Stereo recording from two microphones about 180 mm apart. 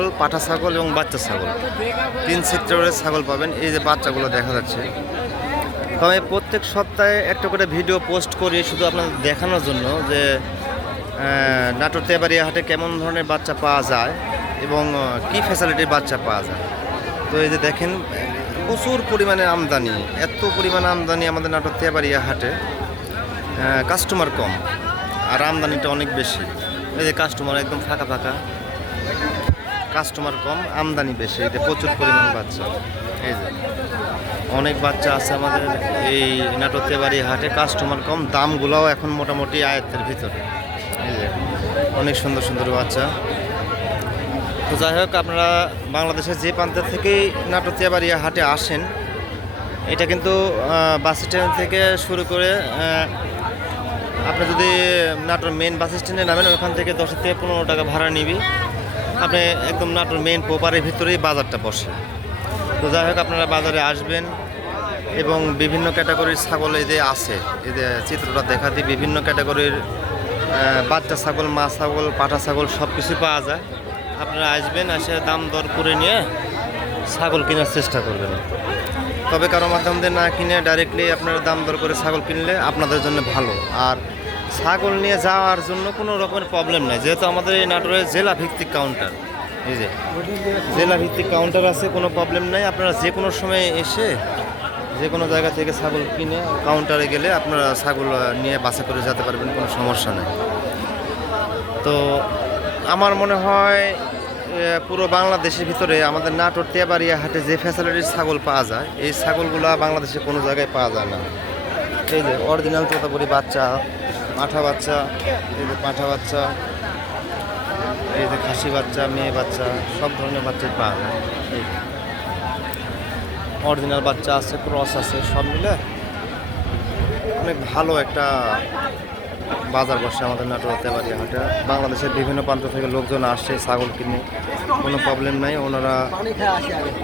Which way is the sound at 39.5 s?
5° right (ahead or behind).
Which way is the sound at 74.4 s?
Centre (ahead or behind).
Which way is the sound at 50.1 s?
20° right (ahead or behind).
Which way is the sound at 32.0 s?
35° right (ahead or behind).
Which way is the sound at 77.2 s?
10° right (ahead or behind).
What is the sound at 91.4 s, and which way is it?
Speech, 45° right (ahead or behind).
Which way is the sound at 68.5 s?
5° right (ahead or behind).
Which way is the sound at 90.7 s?
30° right (ahead or behind).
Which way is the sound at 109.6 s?
15° right (ahead or behind).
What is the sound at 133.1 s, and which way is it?
Speech, 10° right (ahead or behind).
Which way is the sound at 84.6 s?
20° right (ahead or behind).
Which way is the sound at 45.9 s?
10° right (ahead or behind).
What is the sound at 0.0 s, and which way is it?
Speech, 10° right (ahead or behind).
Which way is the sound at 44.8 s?
Centre (ahead or behind).